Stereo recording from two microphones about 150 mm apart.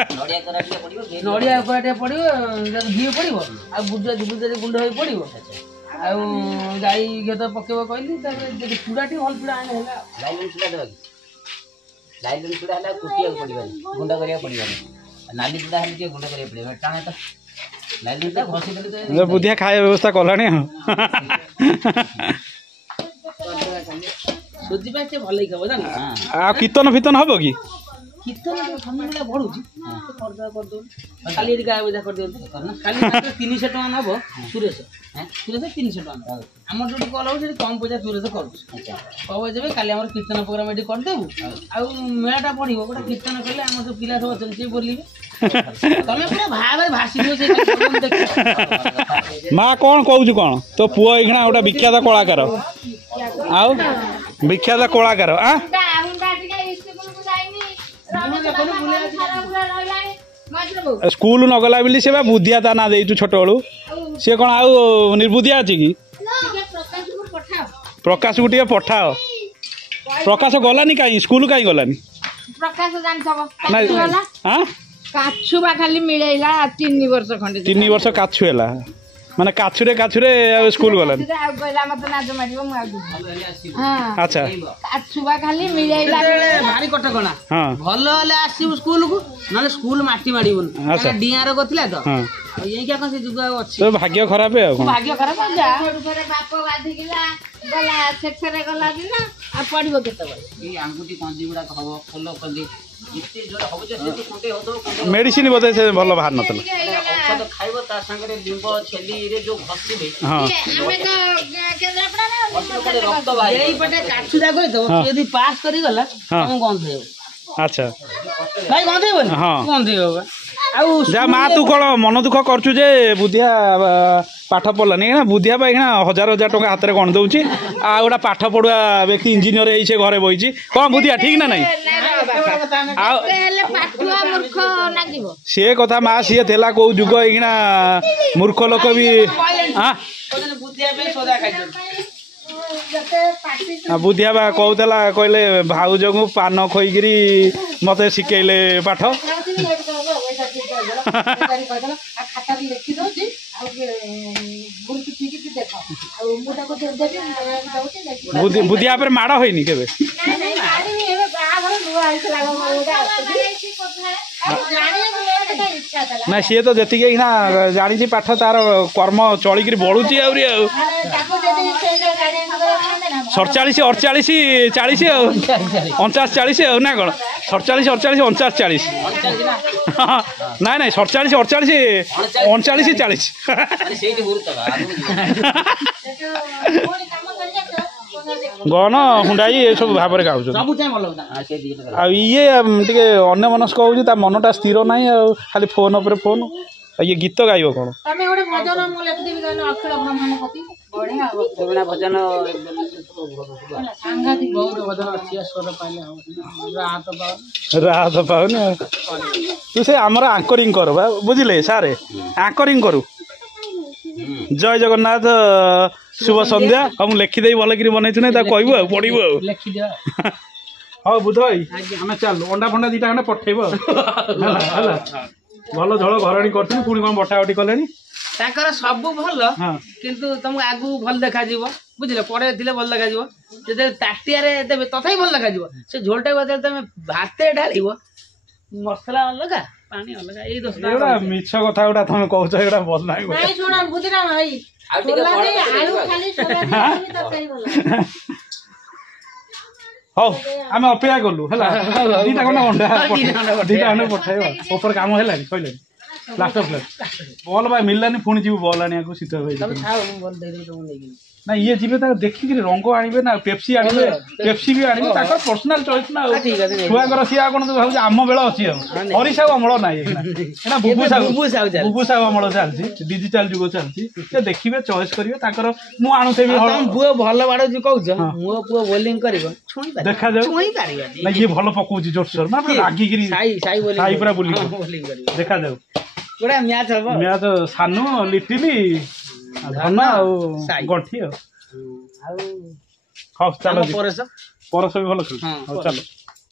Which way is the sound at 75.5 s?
10° right (ahead or behind).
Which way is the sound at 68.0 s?
20° right (ahead or behind).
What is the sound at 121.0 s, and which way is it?
A man's voice, 15° right (ahead or behind).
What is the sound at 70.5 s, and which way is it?
Speech, 55° right (ahead or behind).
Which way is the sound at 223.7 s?
15° right (ahead or behind).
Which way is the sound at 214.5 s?
20° right (ahead or behind).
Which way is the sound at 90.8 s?
35° right (ahead or behind).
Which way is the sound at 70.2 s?
35° right (ahead or behind).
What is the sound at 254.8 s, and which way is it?
Speech, 10° left (ahead or behind).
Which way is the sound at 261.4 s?
Centre (ahead or behind).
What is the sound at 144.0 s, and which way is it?
Speech, 15° right (ahead or behind).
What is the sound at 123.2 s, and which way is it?
Speech, 25° right (ahead or behind).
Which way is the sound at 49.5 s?
50° right (ahead or behind).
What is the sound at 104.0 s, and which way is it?
Speech, 5° right (ahead or behind).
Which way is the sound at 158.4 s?
10° right (ahead or behind).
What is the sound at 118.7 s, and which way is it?
Speech, 5° right (ahead or behind).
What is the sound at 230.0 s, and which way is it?
A man's voice, 10° right (ahead or behind).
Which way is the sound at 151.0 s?
5° right (ahead or behind).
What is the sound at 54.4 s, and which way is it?
A man's voice, 20° right (ahead or behind).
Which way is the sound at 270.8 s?
15° right (ahead or behind).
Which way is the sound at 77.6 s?
30° right (ahead or behind).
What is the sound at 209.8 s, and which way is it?
A man's voice, 25° right (ahead or behind).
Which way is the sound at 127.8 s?
Centre (ahead or behind).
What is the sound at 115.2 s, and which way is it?
A man's voice, 10° right (ahead or behind).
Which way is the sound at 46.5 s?
10° left (ahead or behind).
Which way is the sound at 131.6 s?
55° right (ahead or behind).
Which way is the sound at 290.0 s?
15° right (ahead or behind).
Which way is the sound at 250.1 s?
10° left (ahead or behind).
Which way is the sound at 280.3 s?
15° right (ahead or behind).